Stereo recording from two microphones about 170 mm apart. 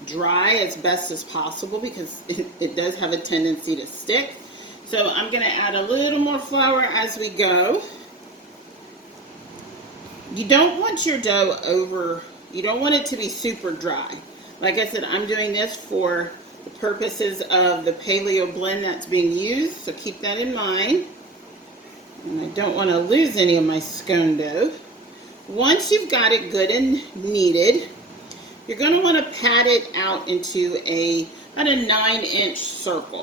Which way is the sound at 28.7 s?
25° left (ahead or behind).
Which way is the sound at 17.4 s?
35° right (ahead or behind).